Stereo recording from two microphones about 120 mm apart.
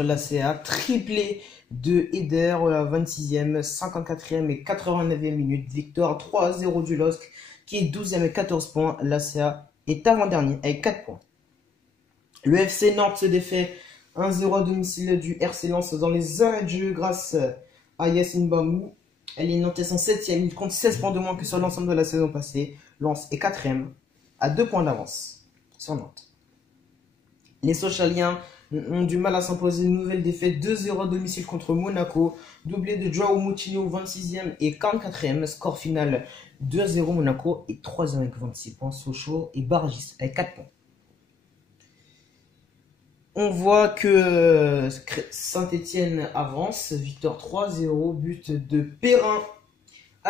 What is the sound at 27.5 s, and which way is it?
Speech, 30° right (ahead or behind).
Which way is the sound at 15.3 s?
25° right (ahead or behind).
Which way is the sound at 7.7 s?
40° right (ahead or behind).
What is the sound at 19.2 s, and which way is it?
Speech, 60° right (ahead or behind).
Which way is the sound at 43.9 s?
25° left (ahead or behind).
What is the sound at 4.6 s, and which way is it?
Speech, 40° right (ahead or behind).